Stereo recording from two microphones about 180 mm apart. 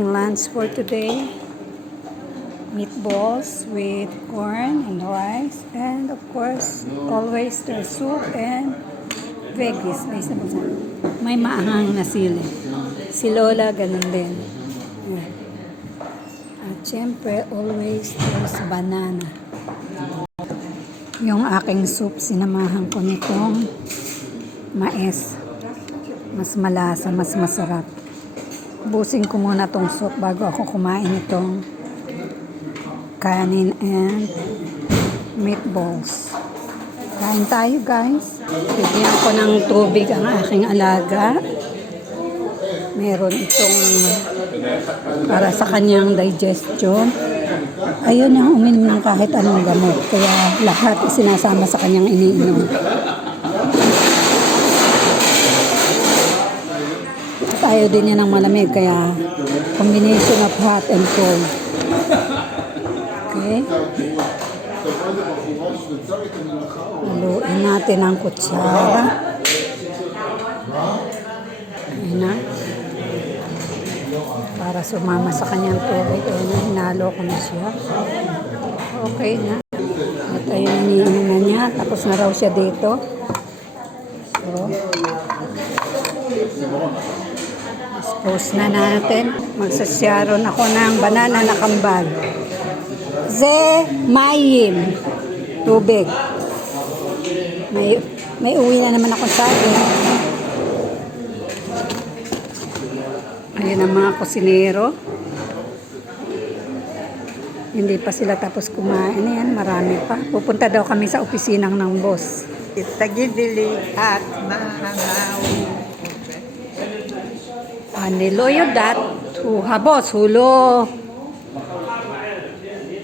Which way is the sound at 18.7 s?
20° left (ahead or behind).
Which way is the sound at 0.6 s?
15° left (ahead or behind).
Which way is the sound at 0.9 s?
5° right (ahead or behind).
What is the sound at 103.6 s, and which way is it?
A woman's voice, centre (ahead or behind).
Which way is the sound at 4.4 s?
5° left (ahead or behind).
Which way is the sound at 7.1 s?
10° left (ahead or behind).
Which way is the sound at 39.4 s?
Centre (ahead or behind).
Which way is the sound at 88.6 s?
5° right (ahead or behind).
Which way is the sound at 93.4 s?
15° right (ahead or behind).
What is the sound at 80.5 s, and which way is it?
Music, 15° right (ahead or behind).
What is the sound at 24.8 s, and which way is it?
Speech, 10° left (ahead or behind).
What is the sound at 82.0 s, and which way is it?
Speech, 10° right (ahead or behind).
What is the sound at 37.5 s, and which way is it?
A woman's voice, 20° left (ahead or behind).